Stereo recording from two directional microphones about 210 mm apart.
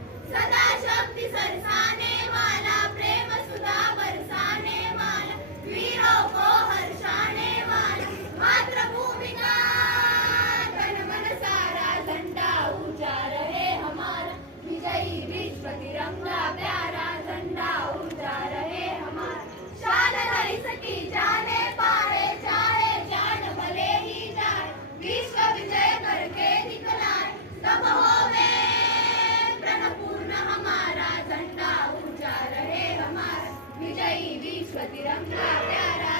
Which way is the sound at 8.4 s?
50° right (ahead or behind).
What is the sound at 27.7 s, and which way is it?
Music, 50° left (ahead or behind).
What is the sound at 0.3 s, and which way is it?
Child singing, 50° right (ahead or behind).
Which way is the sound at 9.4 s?
45° right (ahead or behind).